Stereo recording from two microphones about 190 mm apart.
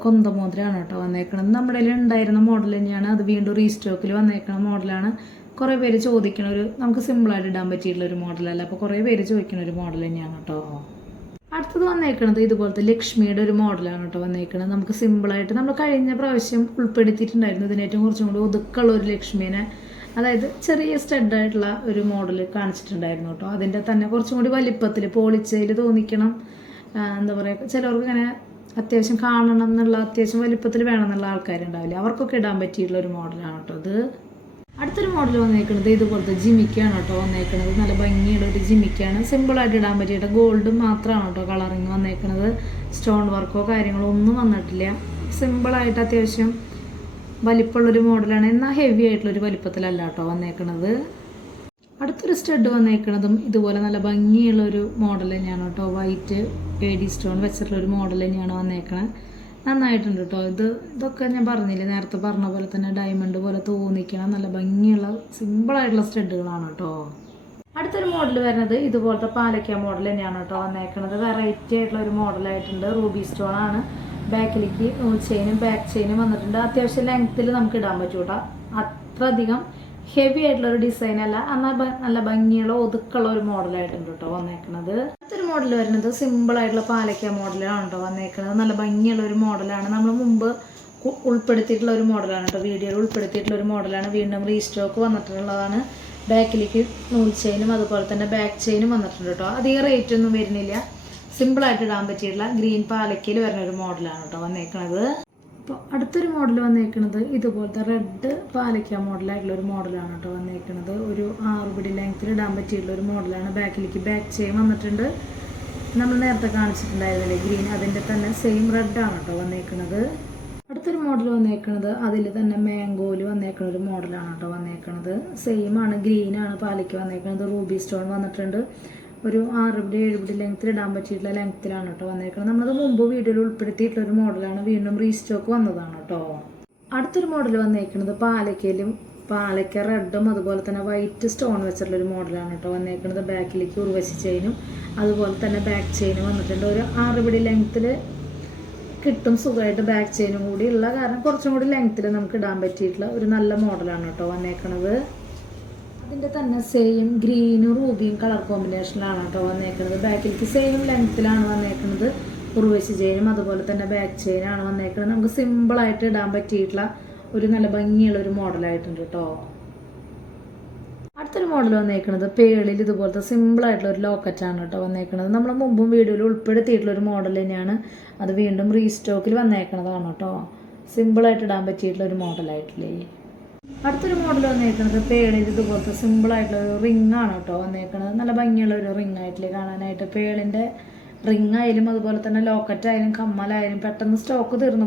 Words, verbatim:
കൊന്തമോതിരമാണ് കേട്ടോ വന്നേക്കണത്. നമ്മുടെ കയ്യിൽ ഉണ്ടായിരുന്ന മോഡൽ തന്നെയാണ്, അത് വീണ്ടും റീസ്റ്റോക്കിൽ വന്നേക്കണ മോഡലാണ്. കുറേ പേര് ചോദിക്കണ ഒരു, നമുക്ക് സിമ്പിളായിട്ട് ഇടാൻ പറ്റിയിട്ടുള്ള ഒരു മോഡലല്ല, അപ്പോൾ കുറേ പേര് ചോദിക്കുന്ന ഒരു മോഡൽ തന്നെയാണ് കേട്ടോ. അടുത്തത് വന്നേക്കണത് ഇതുപോലത്തെ ലക്ഷ്മിയുടെ ഒരു മോഡലാണ് കേട്ടോ വന്നേക്കണത്. നമുക്ക് സിമ്പിളായിട്ട് നമ്മൾ കഴിഞ്ഞ പ്രാവശ്യം ഉൾപ്പെടുത്തിയിട്ടുണ്ടായിരുന്നു ഇതിനേറ്റവും കുറച്ചും കൂടി ഒതുക്കുള്ള ഒരു ലക്ഷ്മീനെ, അതായത് ചെറിയ സ്റ്റഡായിട്ടുള്ള ഒരു മോഡൽ കാണിച്ചിട്ടുണ്ടായിരുന്നു കേട്ടോ. അതിൻ്റെ തന്നെ കുറച്ചും കൂടി വലിപ്പത്തിൽ പോളിച്ചയിൽ തോന്നിക്കണം, എന്താ പറയുക, ചിലവർക്ക് ഇങ്ങനെ അത്യാവശ്യം കാണണം എന്നുള്ള, അത്യാവശ്യം വലിപ്പത്തിൽ വേണം എന്നുള്ള ആൾക്കാരുണ്ടാവില്ല, അവർക്കൊക്കെ ഇടാൻ പറ്റിയിട്ടുള്ള ഒരു മോഡലാണ് കേട്ടോ ഇത്. അടുത്തൊരു മോഡൽ വന്നേക്കുന്നത് ഇതുപോലത്തെ ജിമിക്കാണ് കേട്ടോ വന്നേക്കുന്നത്. നല്ല ഭംഗിയുള്ള ഒരു ജിമിക്കാണ്, സിമ്പിളായിട്ട് ഇടാൻ പറ്റിയിട്ട് ഗോൾഡ് മാത്രമാണ് കേട്ടോ കളറിങ് വന്നേക്കുന്നത്. സ്റ്റോൺ വർക്കോ കാര്യങ്ങളോ ഒന്നും വന്നിട്ടില്ല. സിമ്പിളായിട്ട് അത്യാവശ്യം വലിപ്പമുള്ളൊരു മോഡലാണ്, എന്നാൽ ഹെവി ആയിട്ടുള്ളൊരു വലിപ്പത്തിലല്ല കേട്ടോ വന്നേക്കുന്നത്. അടുത്തൊരു സ്റ്റഡ് വന്നേക്കുന്നതും ഇതുപോലെ നല്ല ഭംഗിയുള്ളൊരു മോഡൽ തന്നെയാണ് കേട്ടോ. വൈറ്റ് എഡി സ്റ്റോൺ വെച്ചിട്ടുള്ളൊരു മോഡൽ തന്നെയാണ് വന്നേക്കണത്. നന്നായിട്ടുണ്ട് കേട്ടോ. ഇത് ഇതൊക്കെ ഞാൻ പറഞ്ഞില്ലേ, നേരത്തെ പറഞ്ഞ പോലെ തന്നെ ഡയമണ്ട് പോലെ തോന്നിക്കണം, നല്ല ഭംഗിയുള്ള സിമ്പിളായിട്ടുള്ള സ്റ്റഡുകളാണ് കേട്ടോ. അടുത്തൊരു മോഡൽ വരുന്നത് ഇതുപോലത്തെ പാലക്ക മോഡൽ തന്നെയാണ് കേട്ടോ വന്നേക്കുന്നത്. വെറൈറ്റി ആയിട്ടുള്ള ഒരു മോഡലായിട്ടുണ്ട്. റൂബി സ്റ്റോൺ ആണ്. ബാക്കിലേക്ക് നൂൽ ചെയിനും ബാക്ക് ചെയിനും വന്നിട്ടുണ്ട്. അത്യാവശ്യം ലെങ്ത്തിൽ നമുക്ക് ഇടാൻ പറ്റും കേട്ടോ. അത്ര അധികം ഹെവി ആയിട്ടുള്ള ഒരു ഡിസൈൻ അല്ല, എന്നാൽ നല്ല ഭംഗിയുള്ള ഒതുക്കുള്ള ഒരു മോഡലായിട്ടുണ്ട് കേട്ടോ വന്നേക്കുന്നത്. അടുത്തൊരു മോഡൽ വരുന്നത് സിമ്പിൾ ആയിട്ടുള്ള പാലക്ക മോഡലാണ് കേട്ടോ വന്നേക്കുന്നത്. നല്ല ഭംഗിയുള്ള ഒരു മോഡലാണ്. നമ്മൾ മുമ്പ് ഉൾപ്പെടുത്തിയിട്ടുള്ള ഒരു മോഡലാണ് കേട്ടോ, വീഡിയോയിൽ ഉൾപ്പെടുത്തിയിട്ടുള്ള ഒരു മോഡലാണ്. വീണ്ടും റീസ്റ്റോക്ക് വന്നിട്ടുള്ളതാണ്. ബാക്കിലേക്ക് നൂൽ ചെയിനും അതുപോലെ തന്നെ ബാക്ക് ചെയിനും വന്നിട്ടുണ്ട് കേട്ടോ. അധികം റേറ്റ് ഒന്നും വരുന്നില്ല, സിമ്പിളായിട്ട് ഇടാൻ പറ്റിയിട്ടുള്ള ഗ്രീൻ പാലക്കയിൽ വരുന്ന ഒരു മോഡലാണ് കേട്ടോ വന്നേക്കുന്നത്. അപ്പോൾ അടുത്തൊരു മോഡൽ വന്നേക്കുന്നത് ഇതുപോലത്തെ റെഡ് പാലക്ക മോഡലായിട്ടുള്ള ഒരു മോഡലാണ് കേട്ടോ വന്നേക്കുന്നത്. ഒരു ആറുപിടി ലെങ്ത്തിൽ ഇടാൻ പറ്റിയിട്ടുള്ള ഒരു മോഡലാണ്. ബാക്കിലേക്ക് ബാക്ക് ചെയിൻ വന്നിട്ടുണ്ട്. നമ്മൾ നേരത്തെ കാണിച്ചിട്ടുണ്ടായിരുന്നില്ലേ ഗ്രീൻ, അതിൻ്റെ തന്നെ സെയിം റെഡാണ് കേട്ടോ വന്നേക്കുന്നത്. അടുത്തൊരു മോഡൽ വന്നേക്കുന്നത് അതിൽ തന്നെ മാംഗോയിൽ വന്നേക്കുന്ന ഒരു മോഡലാണ് കേട്ടോ വന്നേക്കുന്നത്. സെയിം ആണ്, ഗ്രീനാണ് പാലയ്ക്ക് വന്നേക്കുന്നത്. റൂബി സ്റ്റോൺ വന്നിട്ടുണ്ട്. ഒരു ആറുപിടി ഏഴുപിടി ലെങ്ത്തിൽ ഇടാൻ പറ്റിയിട്ടുള്ള ലെങ്ത്തിലാണ് കേട്ടോ വന്നേക്കുന്നത്. നമ്മളത് മുമ്പ് വീഡിയോയിൽ ഉൾപ്പെടുത്തിയിട്ടുള്ള ഒരു മോഡലാണ്, വീണ്ടും റീസ്റ്റോക്ക് വന്നതാണ് കേട്ടോ. അടുത്തൊരു മോഡൽ വന്നേക്കുന്നത് പാലക്കയിലും പാലക്ക റെഡും അതുപോലെ തന്നെ വൈറ്റ് സ്റ്റോൺ വെച്ചിട്ടുള്ളൊരു മോഡലാണ് കേട്ടോ വന്നേക്കുന്നത്. ബാക്കിലേക്ക് ഉർവശി ചെയിനും അതുപോലെ തന്നെ ബാക്ക് ചെയിനും വന്നിട്ടുണ്ട്. ഒരു ആറുപിടി ലെങ്ത്തിൽ കിട്ടും സുഖമായിട്ട്. ബാക്ക് ചെയിനും കൂടി ഉള്ള കാരണം കുറച്ചും കൂടി ലെങ്ത്തിൽ നമുക്ക് ഇടാൻ പറ്റിയിട്ടുള്ള ഒരു നല്ല മോഡലാണ് കേട്ടോ വന്നേക്കുന്നത്. അതിൻ്റെ തന്നെ സെയിം ഗ്രീനും റൂബിയും കളർ കോമ്പിനേഷനിലാണ് കേട്ടോ വന്നേക്കുന്നത്. ബാക്കിലേക്ക് സെയിം ലെങ്ത്തിലാണ് വന്നേക്കുന്നത്. ഉർവശി ചെയിനും അതുപോലെ തന്നെ ബാക്ക് ചെയിനാണ് വന്നേക്കുന്നത്. നമുക്ക് സിമ്പിളായിട്ട് ഇടാൻ പറ്റിയിട്ടുള്ള ഒരു നല്ല ഭംഗിയുള്ള ഒരു മോഡലായിട്ടുണ്ട് കേട്ടോ. അടുത്തൊരു മോഡൽ വന്നേക്കുന്നത് പേളിൽ ഇതുപോലത്തെ സിമ്പിളായിട്ടുള്ള ഒരു ലോക്കറ്റാണ് കേട്ടോ വന്നേക്കുന്നത്. നമ്മൾ മുമ്പും വീഡിയോയിൽ ഉൾപ്പെടുത്തിയിട്ടുള്ള ഒരു മോഡൽ തന്നെയാണ്, അത് വീണ്ടും റീസ്റ്റോക്കിൽ വന്നേക്കുന്നതാണ് കേട്ടോ. സിമ്പിളായിട്ട് ഇടാൻ പറ്റിയിട്ടുള്ള ഒരു മോഡലായിട്ടില്ലേ. അടുത്തൊരു മോഡൽ വന്നേക്കുന്നത് പേളിൽ ഇതുപോലത്തെ സിമ്പിളായിട്ടുള്ള ഒരു റിംഗ് ആണ് കേട്ടോ വന്നേക്കുന്നത്. നല്ല ഭംഗിയുള്ള ഒരു റിംഗ് ആയിട്ടില്ലേ കാണാനായിട്ട്. പേളിൻ്റെ റിംഗ് ആയാലും അതുപോലെ തന്നെ ലോക്കറ്റ് ആയാലും കമ്മലായാലും പെട്ടെന്ന് സ്റ്റോക്ക് തീർന്നു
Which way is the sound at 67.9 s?
20° left (ahead or behind).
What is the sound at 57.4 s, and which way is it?
A woman's voice, 30° left (ahead or behind).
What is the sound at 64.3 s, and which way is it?
A woman's voice, 25° left (ahead or behind).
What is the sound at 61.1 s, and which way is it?
A woman's voice, 30° left (ahead or behind).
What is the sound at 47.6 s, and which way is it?
A woman's voice, 20° left (ahead or behind).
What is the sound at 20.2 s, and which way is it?
A woman's voice, 20° left (ahead or behind).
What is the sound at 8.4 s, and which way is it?
A woman's voice, 25° left (ahead or behind).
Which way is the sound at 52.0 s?
25° left (ahead or behind).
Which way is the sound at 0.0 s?
25° left (ahead or behind).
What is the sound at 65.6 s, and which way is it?
A woman's voice, 25° left (ahead or behind).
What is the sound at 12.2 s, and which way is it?
A woman's voice, 20° left (ahead or behind).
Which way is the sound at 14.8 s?
20° left (ahead or behind).